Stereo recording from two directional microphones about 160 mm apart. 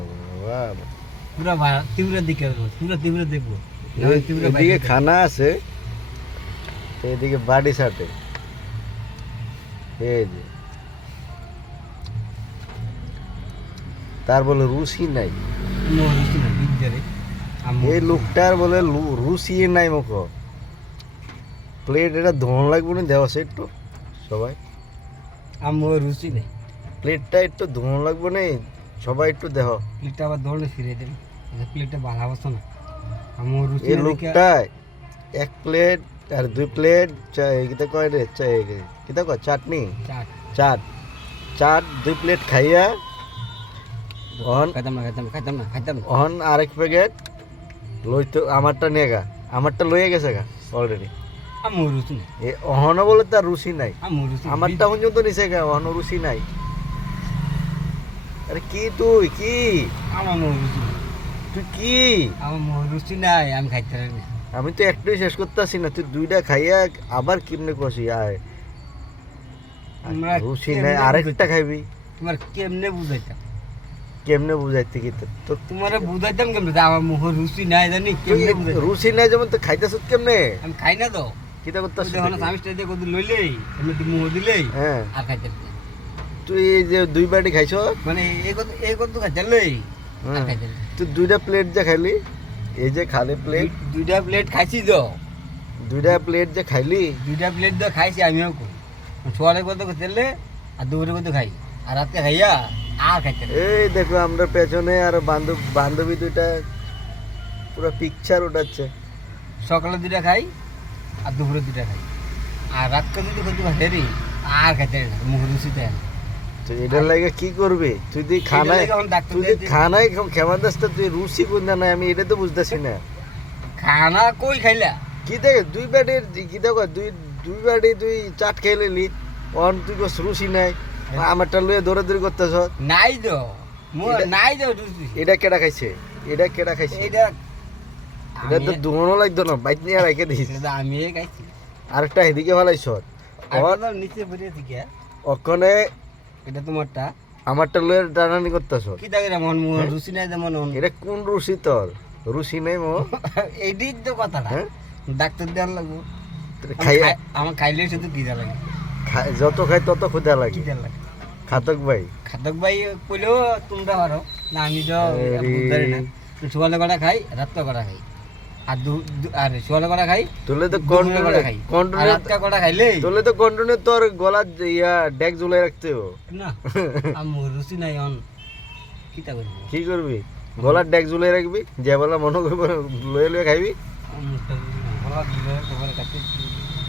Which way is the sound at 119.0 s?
25° right (ahead or behind).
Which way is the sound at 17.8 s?
20° left (ahead or behind).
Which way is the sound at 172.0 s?
30° right (ahead or behind).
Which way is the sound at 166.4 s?
25° right (ahead or behind).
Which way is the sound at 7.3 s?
30° left (ahead or behind).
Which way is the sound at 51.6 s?
35° right (ahead or behind).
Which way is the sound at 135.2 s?
20° left (ahead or behind).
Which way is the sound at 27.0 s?
30° left (ahead or behind).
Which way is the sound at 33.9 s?
20° left (ahead or behind).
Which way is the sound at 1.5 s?
20° right (ahead or behind).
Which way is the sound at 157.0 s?
30° right (ahead or behind).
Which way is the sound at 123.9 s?
25° right (ahead or behind).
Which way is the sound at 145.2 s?
20° left (ahead or behind).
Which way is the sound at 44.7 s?
20° right (ahead or behind).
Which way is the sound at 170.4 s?
5° left (ahead or behind).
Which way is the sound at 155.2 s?
25° right (ahead or behind).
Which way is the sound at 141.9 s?
25° left (ahead or behind).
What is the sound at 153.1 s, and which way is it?
A man's voice, 30° right (ahead or behind).